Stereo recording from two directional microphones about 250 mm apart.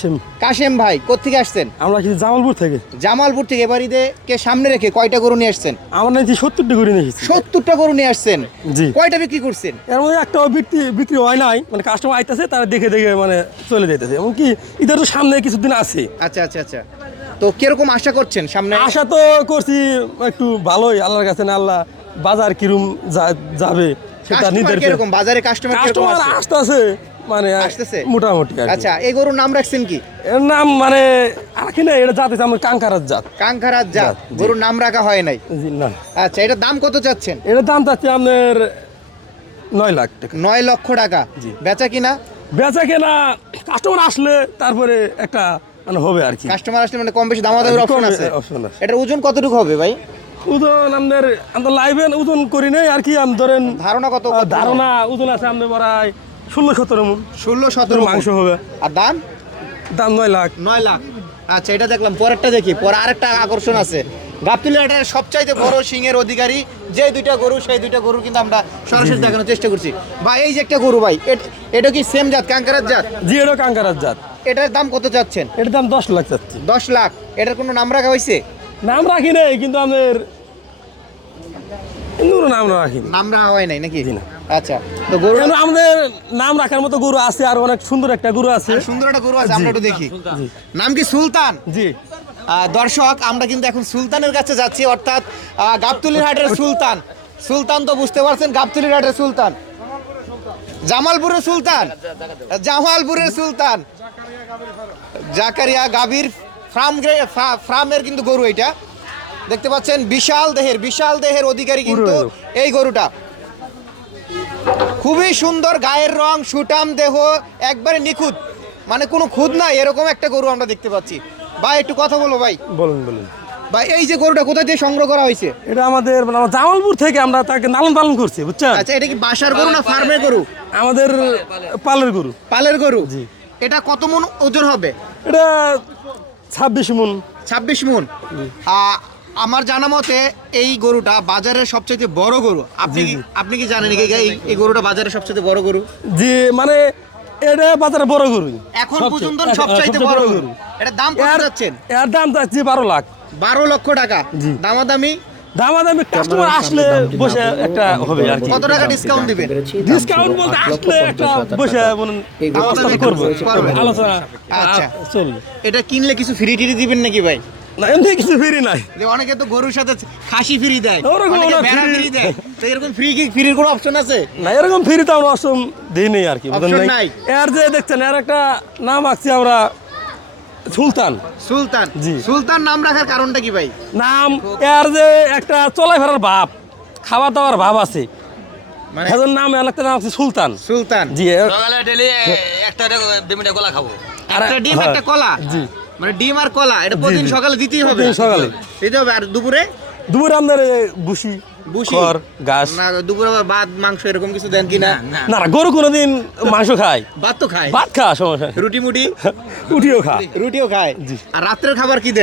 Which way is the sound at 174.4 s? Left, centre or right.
Centre.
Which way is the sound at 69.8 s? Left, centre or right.
Right.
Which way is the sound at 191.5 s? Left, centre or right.
Left.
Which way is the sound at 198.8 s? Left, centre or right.
Right.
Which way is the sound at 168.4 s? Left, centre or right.
Left.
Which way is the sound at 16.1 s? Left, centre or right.
Right.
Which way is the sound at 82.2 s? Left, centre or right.
Left.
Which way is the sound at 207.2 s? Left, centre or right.
Right.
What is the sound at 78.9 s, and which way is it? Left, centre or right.
A man's voice, left.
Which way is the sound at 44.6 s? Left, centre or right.
Left.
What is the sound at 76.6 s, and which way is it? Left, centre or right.
Speech, right.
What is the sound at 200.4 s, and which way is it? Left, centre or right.
Speech, centre.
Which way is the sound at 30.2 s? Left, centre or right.
Centre.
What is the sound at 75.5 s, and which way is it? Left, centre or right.
A man's voice, left.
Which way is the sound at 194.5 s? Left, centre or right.
Right.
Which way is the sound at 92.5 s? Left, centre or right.
Right.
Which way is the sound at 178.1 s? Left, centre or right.
Centre.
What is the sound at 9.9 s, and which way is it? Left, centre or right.
Speech, left.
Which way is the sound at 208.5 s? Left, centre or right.
Right.